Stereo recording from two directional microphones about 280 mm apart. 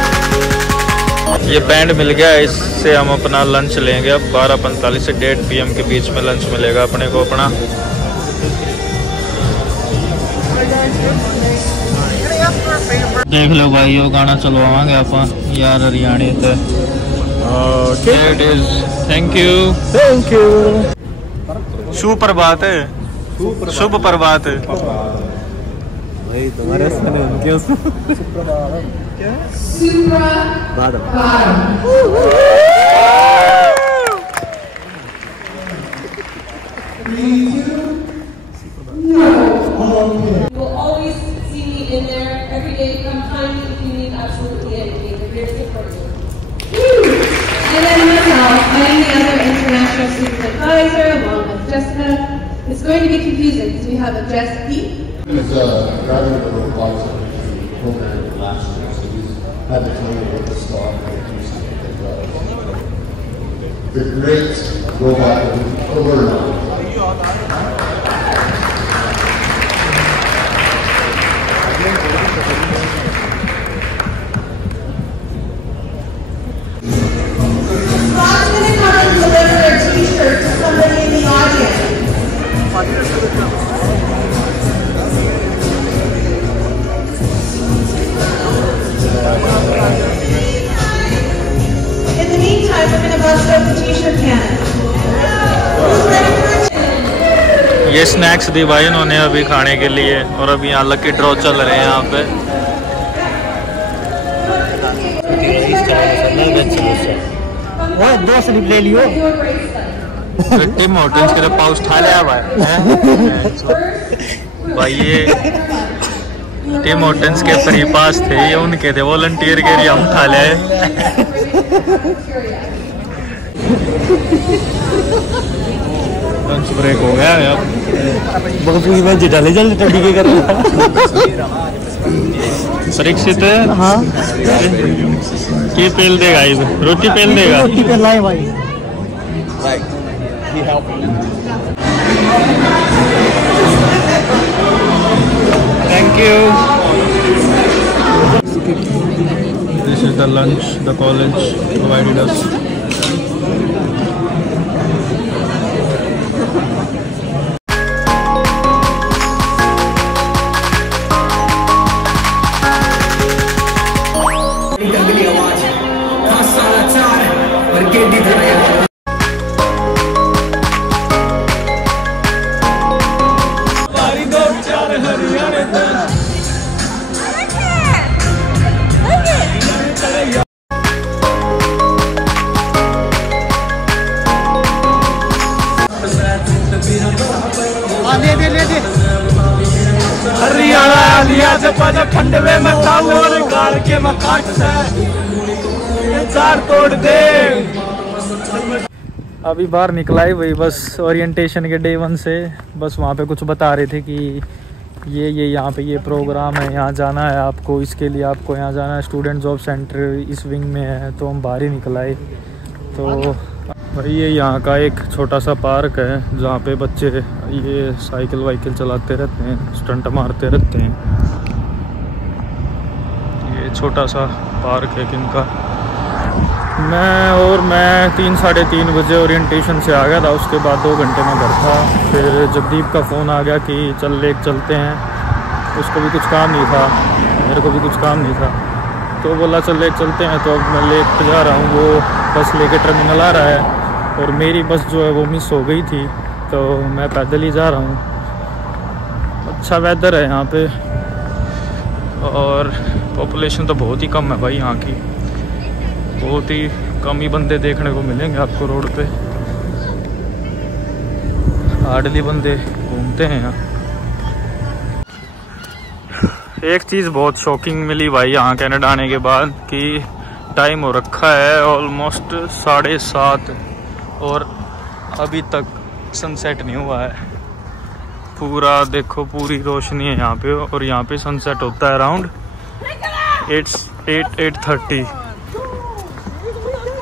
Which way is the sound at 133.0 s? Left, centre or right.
Centre.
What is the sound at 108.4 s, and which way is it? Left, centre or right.
Speech, right.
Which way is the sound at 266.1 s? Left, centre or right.
Centre.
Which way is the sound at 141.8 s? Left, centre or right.
Centre.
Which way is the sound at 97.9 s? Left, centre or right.
Centre.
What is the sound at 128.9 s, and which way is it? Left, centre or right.
A man's voice, centre.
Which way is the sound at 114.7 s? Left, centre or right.
Centre.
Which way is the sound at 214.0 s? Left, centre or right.
Centre.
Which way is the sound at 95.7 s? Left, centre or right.
Centre.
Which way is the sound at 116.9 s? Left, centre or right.
Centre.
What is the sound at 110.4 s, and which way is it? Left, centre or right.
Speech, centre.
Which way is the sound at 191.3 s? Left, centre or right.
Centre.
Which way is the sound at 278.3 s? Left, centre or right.
Centre.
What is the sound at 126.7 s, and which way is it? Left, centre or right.
A man's voice, centre.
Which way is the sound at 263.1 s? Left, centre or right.
Centre.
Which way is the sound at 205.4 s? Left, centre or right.
Centre.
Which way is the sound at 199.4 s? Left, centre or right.
Centre.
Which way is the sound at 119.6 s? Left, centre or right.
Centre.